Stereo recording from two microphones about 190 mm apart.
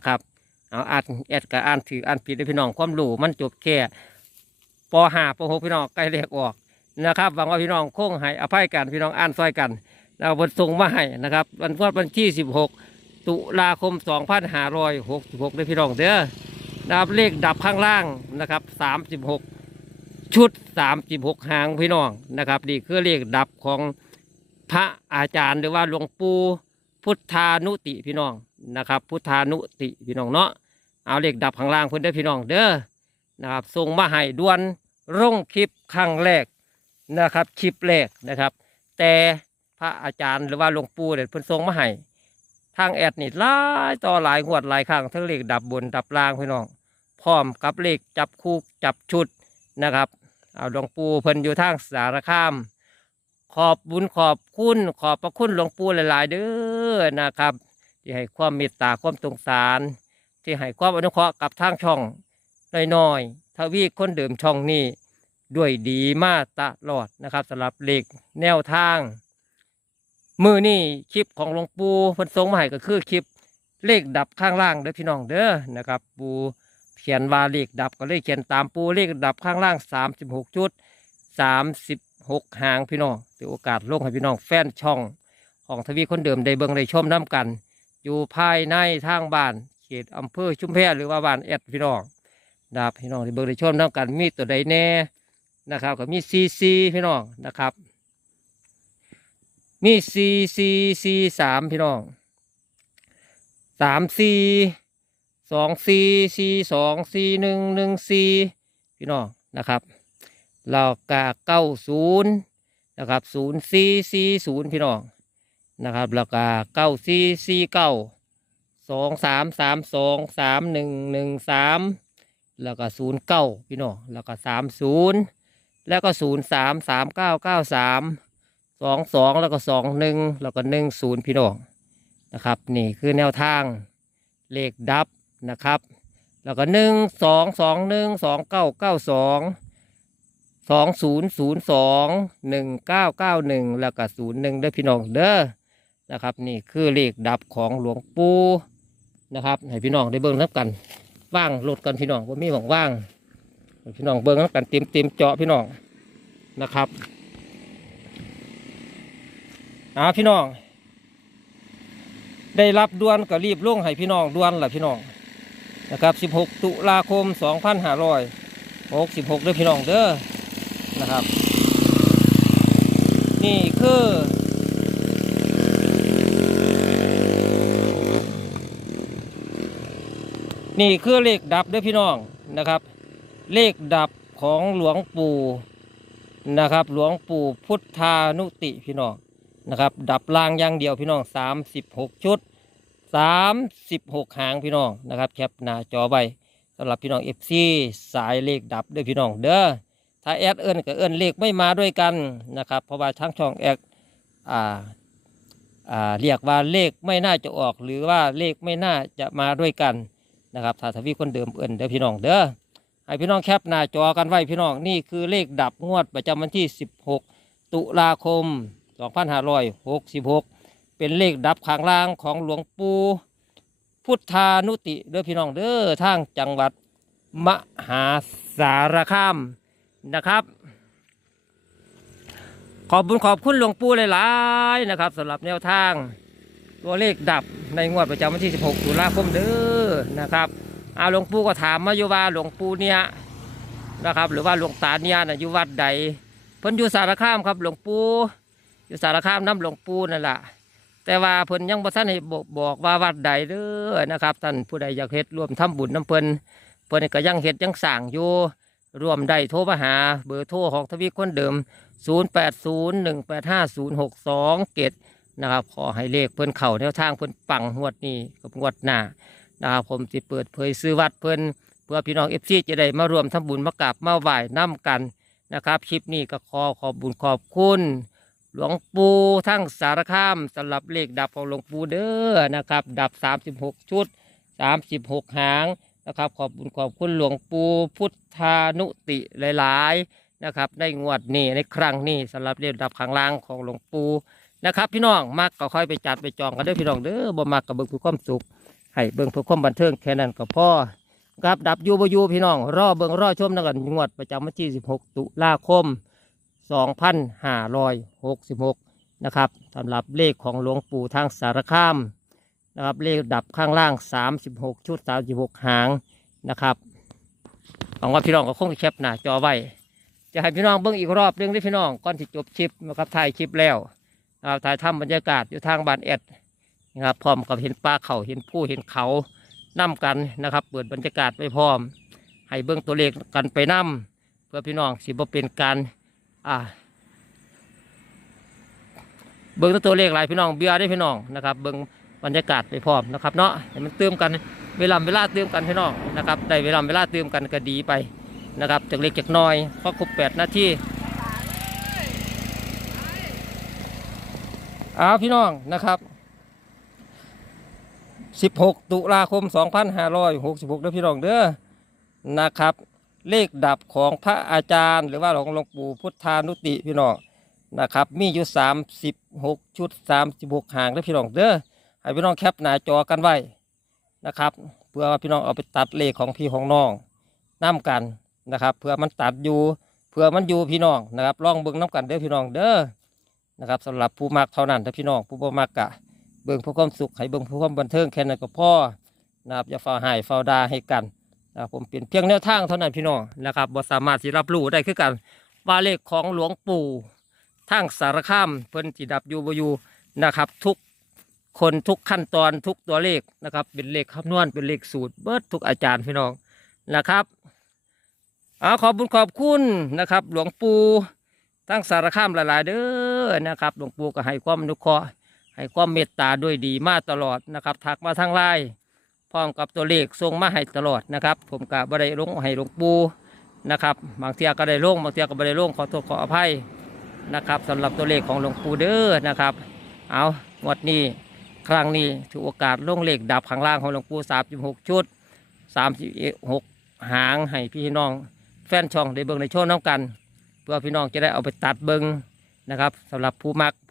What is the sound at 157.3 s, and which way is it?
Chainsaw, 60° right (ahead or behind).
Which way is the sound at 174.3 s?
35° left (ahead or behind).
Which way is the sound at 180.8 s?
Centre (ahead or behind).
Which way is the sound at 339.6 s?
10° right (ahead or behind).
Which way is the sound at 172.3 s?
30° left (ahead or behind).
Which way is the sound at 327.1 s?
10° right (ahead or behind).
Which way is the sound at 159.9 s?
5° right (ahead or behind).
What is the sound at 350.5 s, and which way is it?
Speech, 10° right (ahead or behind).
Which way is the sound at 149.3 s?
25° right (ahead or behind).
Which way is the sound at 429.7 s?
35° right (ahead or behind).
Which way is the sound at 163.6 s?
Centre (ahead or behind).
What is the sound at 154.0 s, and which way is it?
Speech, 15° right (ahead or behind).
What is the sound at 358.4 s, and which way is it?
Speech, centre (ahead or behind).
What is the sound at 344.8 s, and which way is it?
Speech, 5° right (ahead or behind).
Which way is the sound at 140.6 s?
10° right (ahead or behind).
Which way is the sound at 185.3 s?
20° left (ahead or behind).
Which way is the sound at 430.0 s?
10° right (ahead or behind).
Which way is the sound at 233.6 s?
5° left (ahead or behind).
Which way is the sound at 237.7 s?
10° right (ahead or behind).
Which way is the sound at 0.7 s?
10° right (ahead or behind).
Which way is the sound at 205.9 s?
Centre (ahead or behind).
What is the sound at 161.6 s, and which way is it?
Vehicle, 65° right (ahead or behind).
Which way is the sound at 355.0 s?
Centre (ahead or behind).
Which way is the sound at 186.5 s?
Centre (ahead or behind).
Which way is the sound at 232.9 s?
Centre (ahead or behind).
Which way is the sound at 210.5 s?
Centre (ahead or behind).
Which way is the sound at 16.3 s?
45° right (ahead or behind).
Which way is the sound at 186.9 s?
Centre (ahead or behind).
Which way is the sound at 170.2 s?
60° right (ahead or behind).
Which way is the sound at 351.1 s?
20° right (ahead or behind).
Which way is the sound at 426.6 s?
45° left (ahead or behind).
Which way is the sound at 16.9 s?
5° right (ahead or behind).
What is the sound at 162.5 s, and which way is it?
Speech, centre (ahead or behind).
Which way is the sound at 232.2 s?
5° left (ahead or behind).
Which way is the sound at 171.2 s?
40° right (ahead or behind).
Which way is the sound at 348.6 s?
5° right (ahead or behind).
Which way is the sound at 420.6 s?
10° right (ahead or behind).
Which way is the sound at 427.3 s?
10° right (ahead or behind).